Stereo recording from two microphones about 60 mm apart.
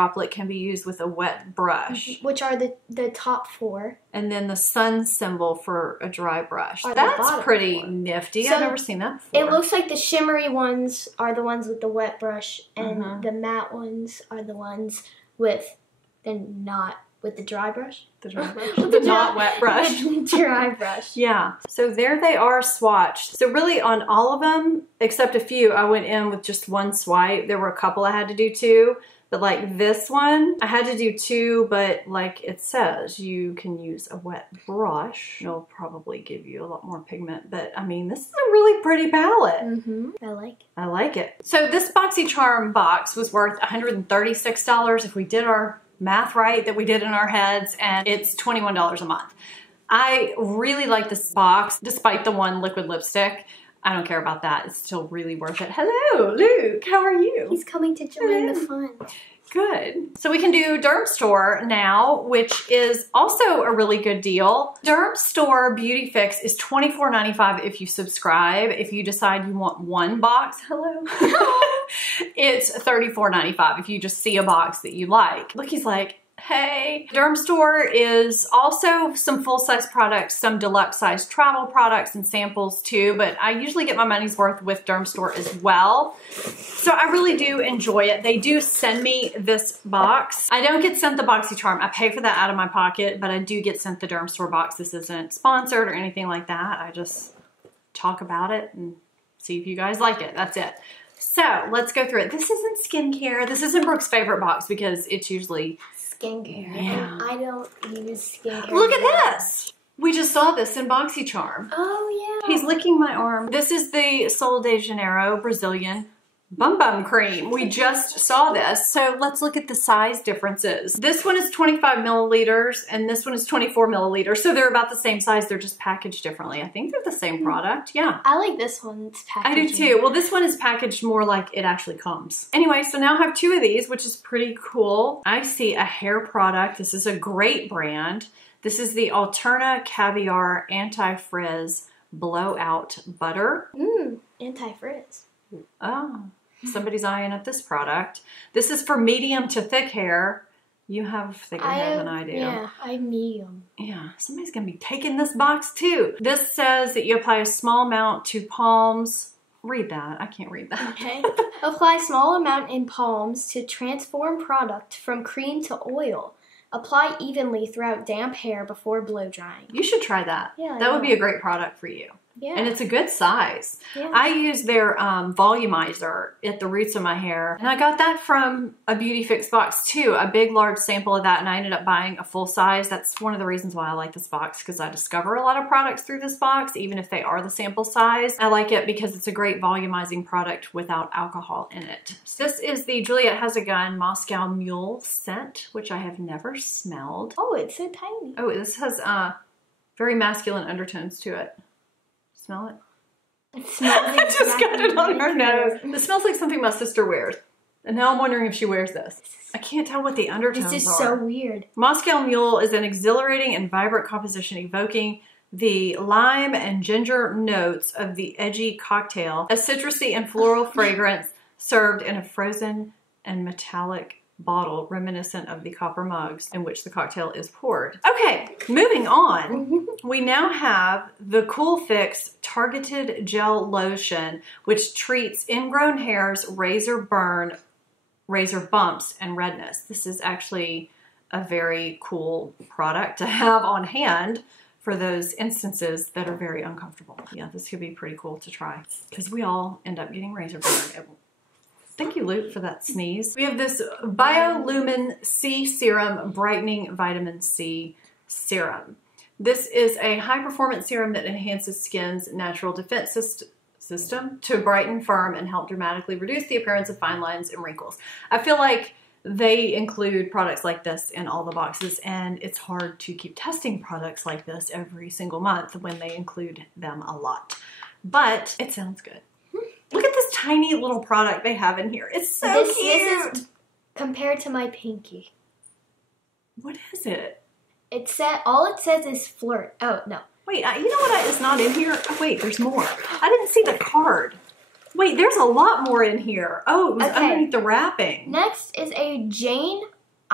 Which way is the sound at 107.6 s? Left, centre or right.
Right.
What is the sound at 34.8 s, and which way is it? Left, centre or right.
Speech, left.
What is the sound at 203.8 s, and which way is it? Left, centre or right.
A woman's voice, left.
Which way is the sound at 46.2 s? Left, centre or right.
Left.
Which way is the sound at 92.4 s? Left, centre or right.
Left.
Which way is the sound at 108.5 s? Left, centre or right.
Left.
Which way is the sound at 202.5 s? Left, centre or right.
Left.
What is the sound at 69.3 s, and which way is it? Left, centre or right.
Speech, left.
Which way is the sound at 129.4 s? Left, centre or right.
Left.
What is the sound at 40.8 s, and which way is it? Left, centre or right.
A woman's voice, left.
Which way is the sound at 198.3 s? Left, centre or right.
Left.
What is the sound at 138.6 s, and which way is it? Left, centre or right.
Speech, left.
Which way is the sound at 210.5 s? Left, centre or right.
Right.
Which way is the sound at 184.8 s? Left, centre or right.
Left.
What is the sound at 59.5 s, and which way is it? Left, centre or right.
A woman's voice, left.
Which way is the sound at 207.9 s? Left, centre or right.
Left.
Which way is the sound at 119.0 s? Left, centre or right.
Left.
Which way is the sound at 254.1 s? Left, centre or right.
Left.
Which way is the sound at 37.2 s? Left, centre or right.
Left.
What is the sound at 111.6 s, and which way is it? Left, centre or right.
A child's voice, right.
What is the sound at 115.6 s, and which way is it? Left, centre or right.
Speech, left.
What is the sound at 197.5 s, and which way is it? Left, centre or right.
Speech, centre.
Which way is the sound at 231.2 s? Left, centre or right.
Left.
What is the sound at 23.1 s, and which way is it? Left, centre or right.
Speech, left.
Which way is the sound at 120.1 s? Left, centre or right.
Left.